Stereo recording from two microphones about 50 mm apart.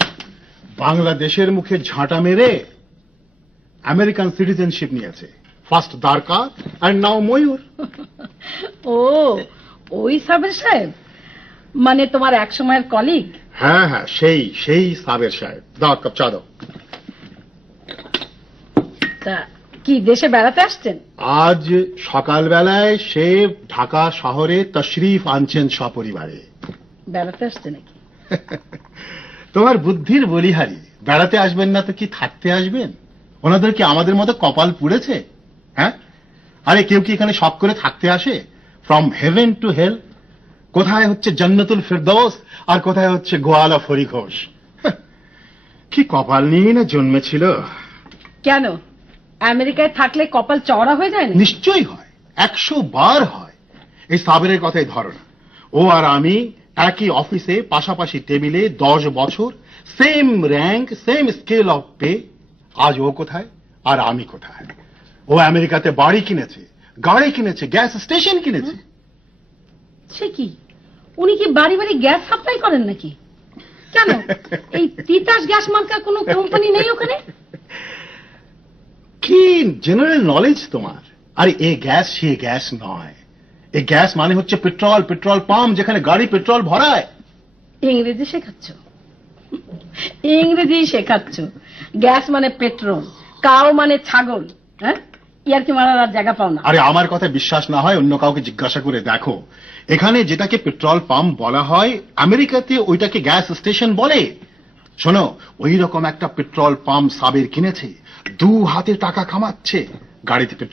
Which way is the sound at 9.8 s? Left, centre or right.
Right.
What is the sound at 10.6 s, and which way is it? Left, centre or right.
Speech, centre.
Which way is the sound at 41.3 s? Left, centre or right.
Centre.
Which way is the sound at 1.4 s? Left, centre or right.
Centre.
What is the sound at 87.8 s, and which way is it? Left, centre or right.
A woman's voice, right.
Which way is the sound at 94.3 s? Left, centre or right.
Right.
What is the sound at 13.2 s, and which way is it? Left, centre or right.
A woman's voice, right.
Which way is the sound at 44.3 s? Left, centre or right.
Right.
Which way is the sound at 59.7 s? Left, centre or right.
Right.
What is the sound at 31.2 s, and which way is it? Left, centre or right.
A man's voice, centre.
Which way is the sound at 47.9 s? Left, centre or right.
Right.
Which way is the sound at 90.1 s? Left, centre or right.
Right.